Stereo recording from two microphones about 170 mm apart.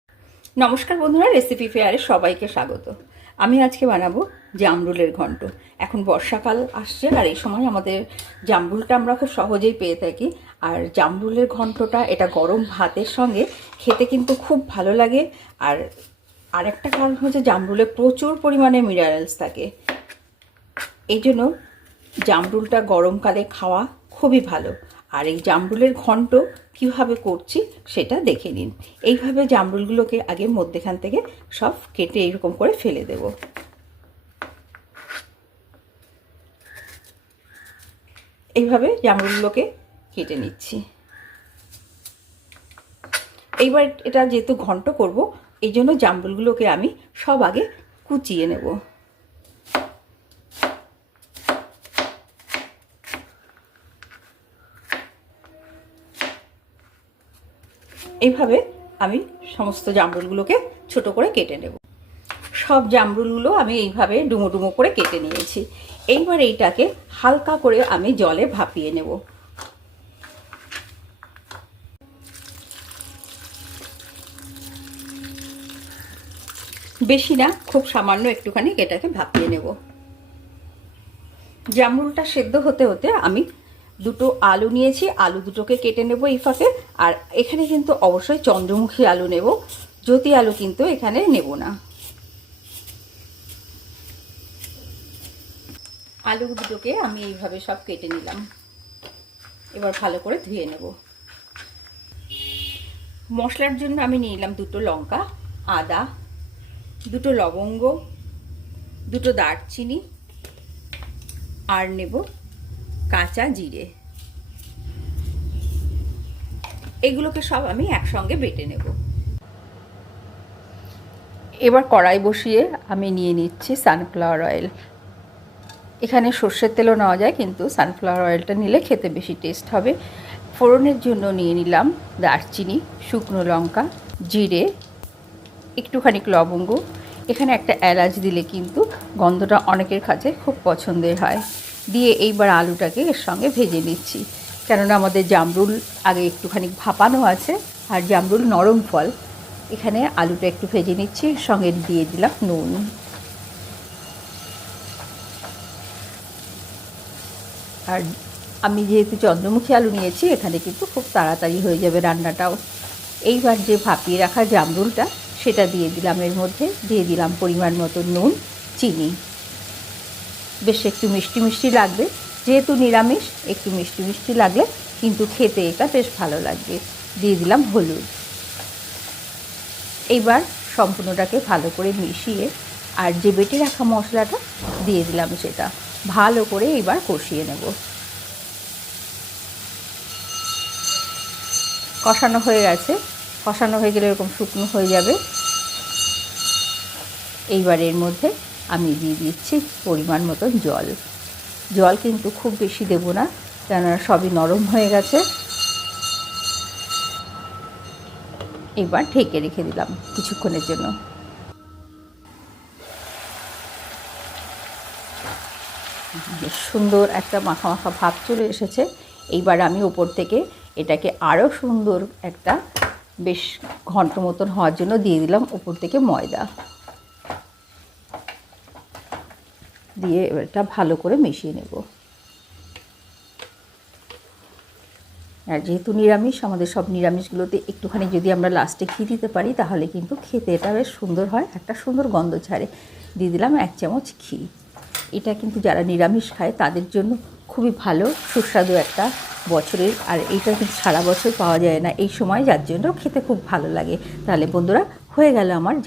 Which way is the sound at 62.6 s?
35° right (ahead or behind).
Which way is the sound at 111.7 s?
50° right (ahead or behind).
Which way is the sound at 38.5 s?
40° right (ahead or behind).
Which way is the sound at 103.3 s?
40° right (ahead or behind).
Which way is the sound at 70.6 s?
5° left (ahead or behind).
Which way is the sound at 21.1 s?
35° right (ahead or behind).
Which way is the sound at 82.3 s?
25° right (ahead or behind).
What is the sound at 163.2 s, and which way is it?
Speech, centre (ahead or behind).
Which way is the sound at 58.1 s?
35° right (ahead or behind).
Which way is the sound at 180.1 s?
Centre (ahead or behind).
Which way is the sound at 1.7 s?
40° right (ahead or behind).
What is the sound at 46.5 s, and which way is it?
Speech, 40° right (ahead or behind).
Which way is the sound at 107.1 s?
45° right (ahead or behind).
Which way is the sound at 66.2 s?
35° right (ahead or behind).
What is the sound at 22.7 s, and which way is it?
Speech, 30° right (ahead or behind).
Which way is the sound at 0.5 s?
40° right (ahead or behind).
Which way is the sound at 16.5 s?
35° right (ahead or behind).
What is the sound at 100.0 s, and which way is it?
Speech, 35° right (ahead or behind).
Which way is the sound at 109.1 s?
55° right (ahead or behind).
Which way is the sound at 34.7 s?
Centre (ahead or behind).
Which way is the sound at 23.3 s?
40° right (ahead or behind).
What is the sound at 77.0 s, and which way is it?
Speech, 35° right (ahead or behind).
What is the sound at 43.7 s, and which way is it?
A woman's voice, 35° right (ahead or behind).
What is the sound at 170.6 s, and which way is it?
Speech, centre (ahead or behind).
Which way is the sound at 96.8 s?
35° right (ahead or behind).